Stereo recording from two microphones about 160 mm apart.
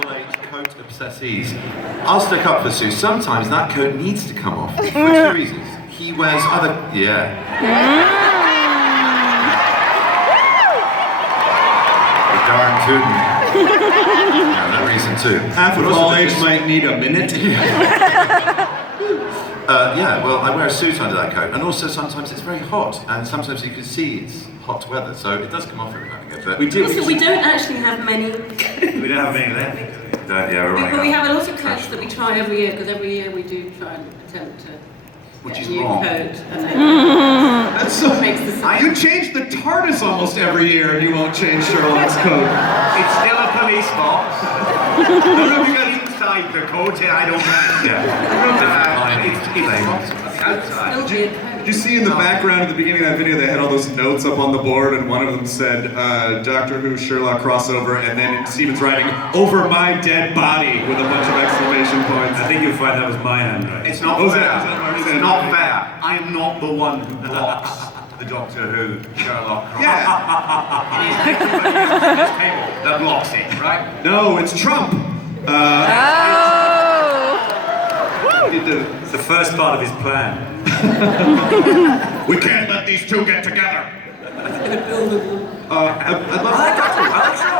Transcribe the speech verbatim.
Coat obsessees. I'll stick up for Sue. Sometimes that coat needs to come off for two reasons. He wears other... Yeah. The darn tootin'. Yeah, that reason too. Half of all age might need a minute. uh, yeah, well, I wear a suit under that coat. And also sometimes it's very hot. And sometimes you can see it's hot weather. So it does come off every now and again. But we do. Also, we don't actually have many... we don't have many left. Uh, yeah, right. But we have a lot of coats that we try every year, because every year we do try and attempt to Which get is a new wrong. coat. And then mm. That's so, makes the I, you change the TARDIS almost every year, and you won't change Sherlock's coat. It's still a police box. If we got inside the coat, I don't know. Yeah. Uh, it's, it's outside. Did you see in the background at the beginning of that video, they had all those notes up on the board, and one of them said, uh, Doctor Who Sherlock crossover, and then Stephen's writing, over my dead body, with a bunch of exclamation points. I think you'll find that was my handwriting. It's not oh, fair. That, it's that not fair. I am not the one who blocks the Doctor Who Sherlock crossover. Yeah. It is this table that blocks it, right? No, it's Trump. Uh, oh! He did the, the first part of his plan. We can't let these two get together. Uh, I'd, I'd love to.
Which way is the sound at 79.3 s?
20° left (ahead or behind).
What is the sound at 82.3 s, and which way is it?
A man's voice, 20° left (ahead or behind).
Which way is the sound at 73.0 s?
20° left (ahead or behind).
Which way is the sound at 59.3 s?
20° left (ahead or behind).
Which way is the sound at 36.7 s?
Centre (ahead or behind).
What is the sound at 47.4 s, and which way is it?
A man's voice, 20° left (ahead or behind).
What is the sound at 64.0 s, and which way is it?
A man's voice, 20° left (ahead or behind).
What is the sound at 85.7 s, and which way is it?
A man's voice, 20° left (ahead or behind).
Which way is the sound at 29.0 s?
20° left (ahead or behind).